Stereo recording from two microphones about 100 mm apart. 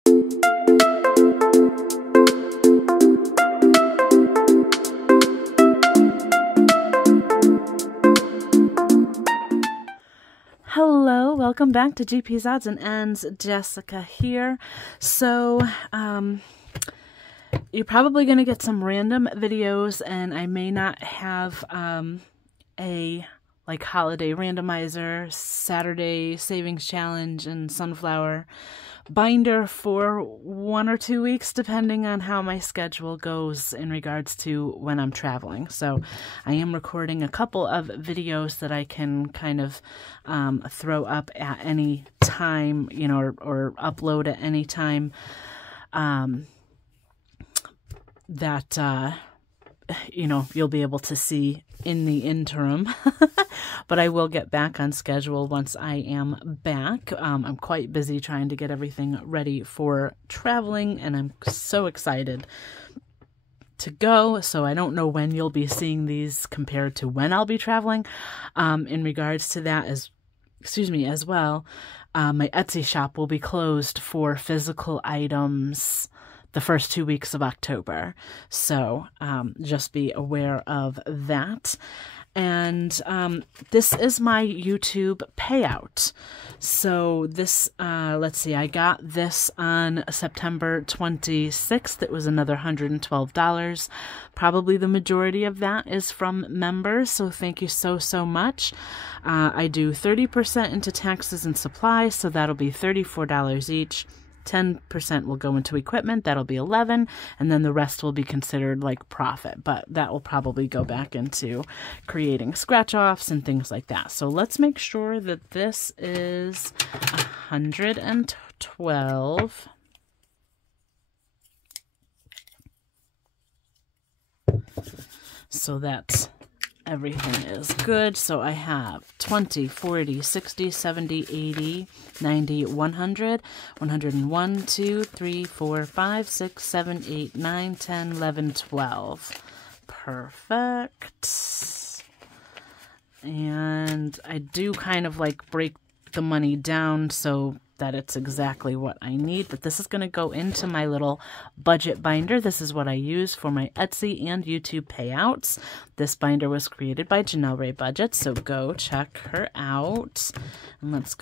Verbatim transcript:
Hello, welcome back to G P's Odds and Ends. Jessica here. So, um, you're probably going to get some random videos, and I may not have um, a like holiday randomizer, Saturday savings challenge, and sunflower binder for one or two weeks, depending on how my schedule goes in regards to when I'm traveling. So I am recording a couple of videos that I can kind of um, throw up at any time, you know, or, or upload at any time um, that, uh, you know, you'll be able to see in the interim. But I will get back on schedule once I am back. Um, I'm quite busy trying to get everything ready for traveling, and I'm so excited to go. So I don't know when you'll be seeing these compared to when I'll be traveling. Um, in regards to that, as excuse me, as well, uh, my Etsy shop will be closed for physical items the first two weeks of October. So um, just be aware of that. And um, this is my YouTube payout. So this, uh, let's see, I got this on September twenty-sixth. It was another one hundred twelve dollars. Probably the majority of that is from members. So thank you so, so much. Uh, I do thirty percent into taxes and supplies. So that'll be thirty-four dollars each. ten percent will go into equipment, that'll be eleven, and then the rest will be considered like profit, but that will probably go back into creating scratch-offs and things like that. So let's make sure that this is one hundred twelve. So that everything is good. So I have twenty, forty, sixty, seventy, eighty, ninety, one hundred, one hundred one, two, three, four, five, six, seven, eight, nine, ten, eleven, twelve. Perfect. And I do kind of like break the money down so that it's exactly what I need, but this is going to go into my little budget binder. This is what I use for my Etsy and YouTube payouts. This binder was created by Janelle Ray Budget, so go check her out. And let's go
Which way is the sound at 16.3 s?
50° left (ahead or behind).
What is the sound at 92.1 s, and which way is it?
Speech, 25° left (ahead or behind).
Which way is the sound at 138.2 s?
45° left (ahead or behind).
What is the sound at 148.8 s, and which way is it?
Speech, 45° left (ahead or behind).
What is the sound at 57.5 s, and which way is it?
Speech, 35° left (ahead or behind).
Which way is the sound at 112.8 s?
50° left (ahead or behind).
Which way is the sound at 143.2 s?
20° left (ahead or behind).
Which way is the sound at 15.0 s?
30° left (ahead or behind).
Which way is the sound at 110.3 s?
50° left (ahead or behind).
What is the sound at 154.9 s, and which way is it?
Speech, 30° left (ahead or behind).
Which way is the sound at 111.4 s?
25° left (ahead or behind).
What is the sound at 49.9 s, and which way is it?
Speech, 20° left (ahead or behind).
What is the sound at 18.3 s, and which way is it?
Speech, 35° left (ahead or behind).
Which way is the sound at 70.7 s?
60° left (ahead or behind).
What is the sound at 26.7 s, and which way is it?
Speech, 60° left (ahead or behind).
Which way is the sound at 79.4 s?
80° left.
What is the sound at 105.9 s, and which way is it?
Speech, 15° left (ahead or behind).